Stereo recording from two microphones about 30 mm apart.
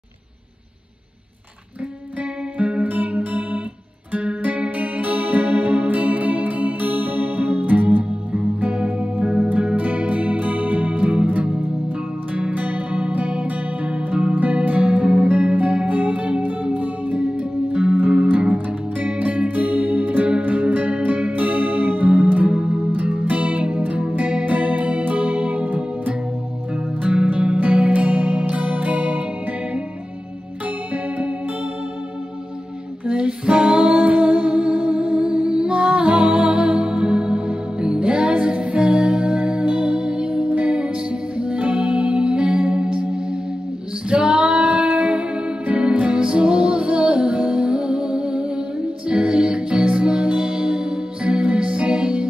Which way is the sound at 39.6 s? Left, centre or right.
Right.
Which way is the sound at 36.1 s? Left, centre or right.
Right.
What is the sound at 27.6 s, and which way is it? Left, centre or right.
Music, right.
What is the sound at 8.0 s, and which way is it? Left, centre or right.
Music, right.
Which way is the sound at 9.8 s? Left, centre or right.
Right.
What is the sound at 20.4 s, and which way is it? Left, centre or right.
Music, right.